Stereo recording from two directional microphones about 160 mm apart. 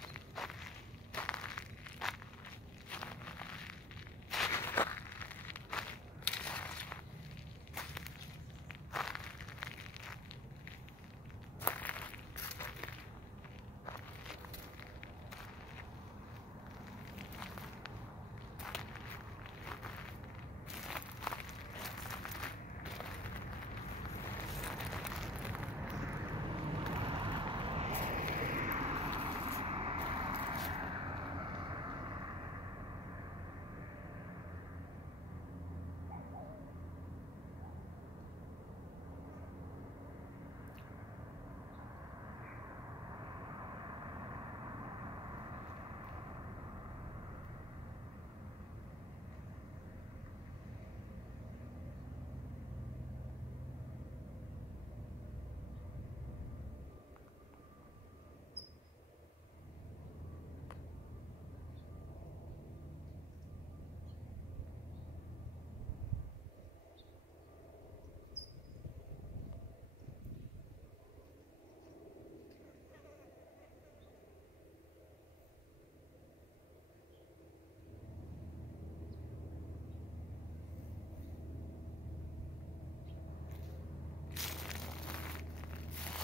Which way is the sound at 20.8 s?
Centre (ahead or behind).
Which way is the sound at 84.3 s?
Centre (ahead or behind).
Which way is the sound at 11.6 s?
10° left (ahead or behind).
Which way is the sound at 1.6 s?
5° left (ahead or behind).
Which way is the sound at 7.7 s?
Centre (ahead or behind).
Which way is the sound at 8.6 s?
Centre (ahead or behind).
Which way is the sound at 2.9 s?
10° left (ahead or behind).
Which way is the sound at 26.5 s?
35° right (ahead or behind).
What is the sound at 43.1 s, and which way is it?
Vehicle, 25° right (ahead or behind).